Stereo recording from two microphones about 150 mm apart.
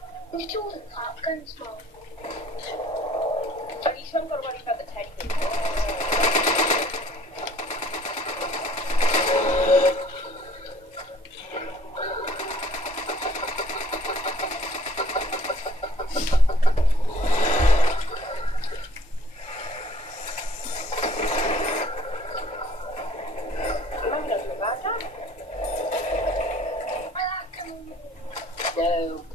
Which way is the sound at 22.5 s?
40° left (ahead or behind).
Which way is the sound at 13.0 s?
45° left (ahead or behind).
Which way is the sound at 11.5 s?
45° left (ahead or behind).